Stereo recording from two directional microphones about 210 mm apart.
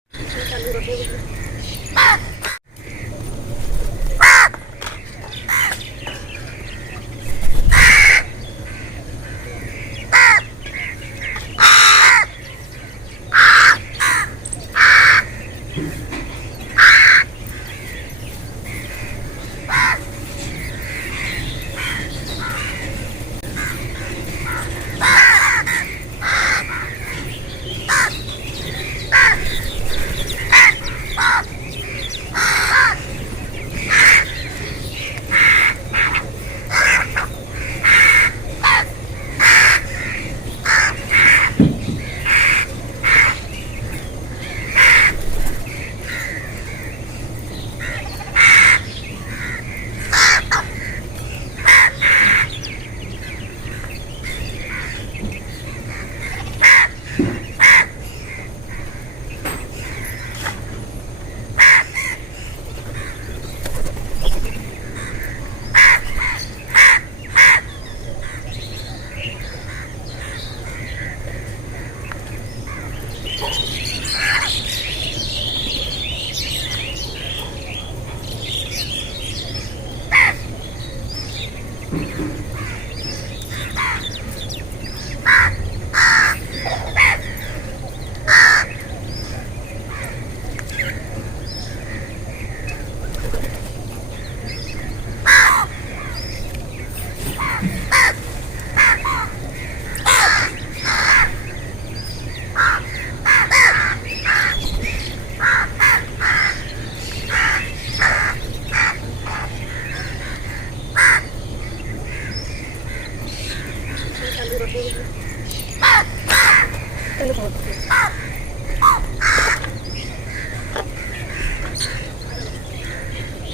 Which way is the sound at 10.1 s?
40° left (ahead or behind).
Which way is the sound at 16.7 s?
10° left (ahead or behind).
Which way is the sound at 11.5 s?
25° left (ahead or behind).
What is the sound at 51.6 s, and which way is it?
Crow, 30° right (ahead or behind).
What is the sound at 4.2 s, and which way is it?
Crow, centre (ahead or behind).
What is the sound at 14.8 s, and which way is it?
Crow, 5° left (ahead or behind).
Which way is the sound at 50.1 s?
Centre (ahead or behind).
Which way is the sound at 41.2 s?
35° right (ahead or behind).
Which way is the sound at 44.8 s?
35° right (ahead or behind).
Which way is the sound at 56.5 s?
30° right (ahead or behind).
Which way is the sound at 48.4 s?
30° right (ahead or behind).